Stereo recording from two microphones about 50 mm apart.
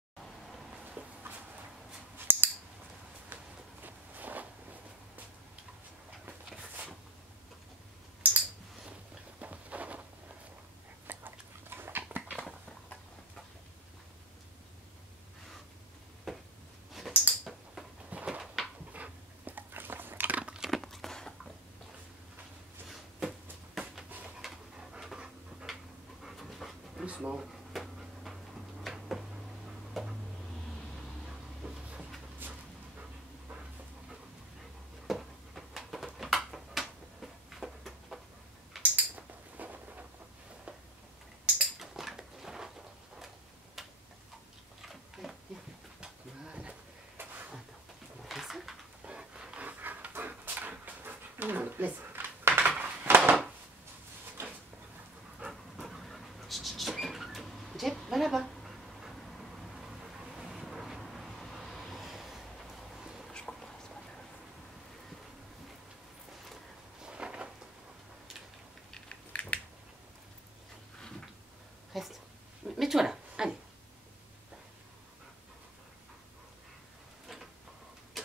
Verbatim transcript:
Pretty slow. Listen. Jeff, mana ba? Reste. Mets-toi là. Allez.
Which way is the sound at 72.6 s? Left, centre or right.
Centre.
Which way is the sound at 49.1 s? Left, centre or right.
Right.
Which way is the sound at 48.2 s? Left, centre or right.
Centre.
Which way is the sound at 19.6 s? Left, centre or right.
Right.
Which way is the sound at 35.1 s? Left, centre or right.
Centre.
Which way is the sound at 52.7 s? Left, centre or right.
Right.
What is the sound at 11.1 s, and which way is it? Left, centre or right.
Chewing, right.